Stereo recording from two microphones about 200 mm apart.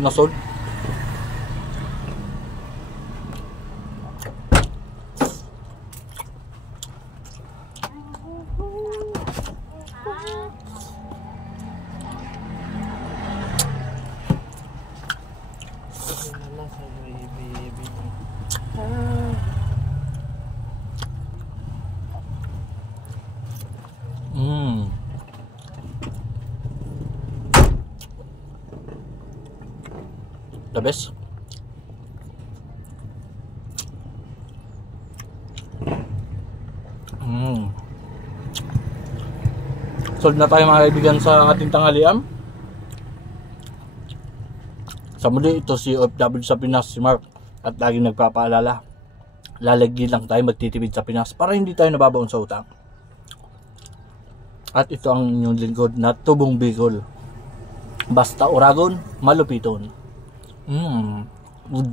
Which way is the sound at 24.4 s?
35° right (ahead or behind).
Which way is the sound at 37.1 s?
30° right (ahead or behind).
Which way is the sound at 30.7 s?
30° right (ahead or behind).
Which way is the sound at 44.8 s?
30° right (ahead or behind).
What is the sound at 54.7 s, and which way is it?
Speech, 30° right (ahead or behind).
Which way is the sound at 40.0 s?
30° right (ahead or behind).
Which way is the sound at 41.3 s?
25° right (ahead or behind).